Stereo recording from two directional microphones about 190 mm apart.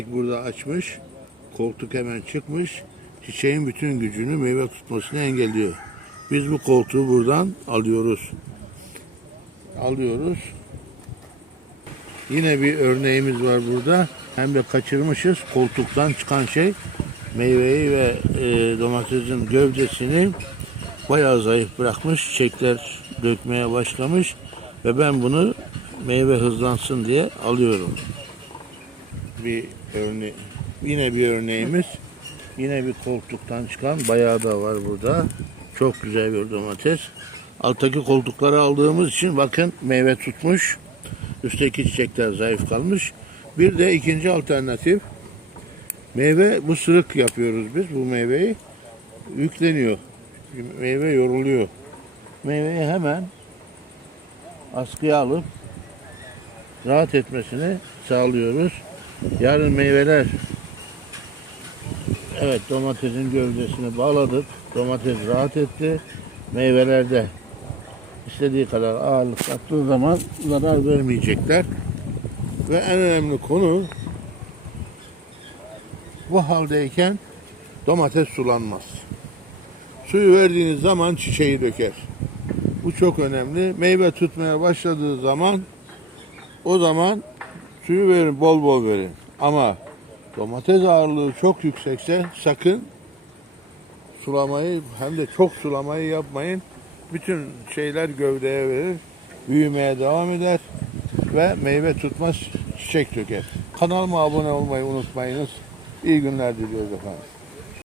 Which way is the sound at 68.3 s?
50° right (ahead or behind).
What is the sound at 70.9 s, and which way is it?
Speech, 50° right (ahead or behind).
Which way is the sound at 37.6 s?
35° right (ahead or behind).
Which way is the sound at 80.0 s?
45° right (ahead or behind).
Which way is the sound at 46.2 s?
50° right (ahead or behind).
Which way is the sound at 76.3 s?
50° right (ahead or behind).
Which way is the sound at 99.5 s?
30° right (ahead or behind).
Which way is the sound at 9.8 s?
50° right (ahead or behind).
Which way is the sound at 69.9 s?
30° right (ahead or behind).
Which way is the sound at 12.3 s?
45° right (ahead or behind).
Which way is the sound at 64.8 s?
50° right (ahead or behind).